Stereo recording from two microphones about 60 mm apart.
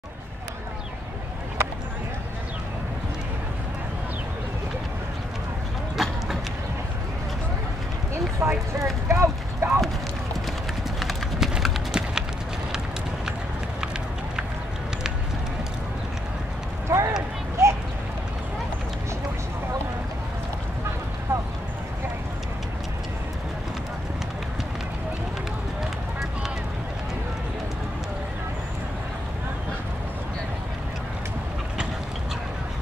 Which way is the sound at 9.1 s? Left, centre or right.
Right.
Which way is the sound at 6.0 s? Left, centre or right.
Centre.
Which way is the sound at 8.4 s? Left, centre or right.
Right.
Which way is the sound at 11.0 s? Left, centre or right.
Centre.